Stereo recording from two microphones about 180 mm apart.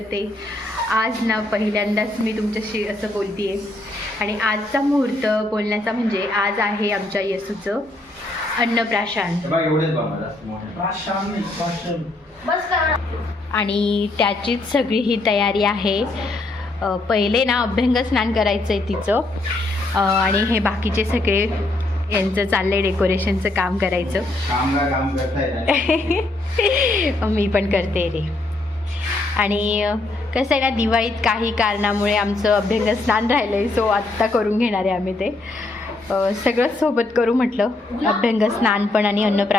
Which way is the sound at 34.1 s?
5° left (ahead or behind).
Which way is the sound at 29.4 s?
10° right (ahead or behind).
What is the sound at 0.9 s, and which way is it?
A woman's voice, 15° right (ahead or behind).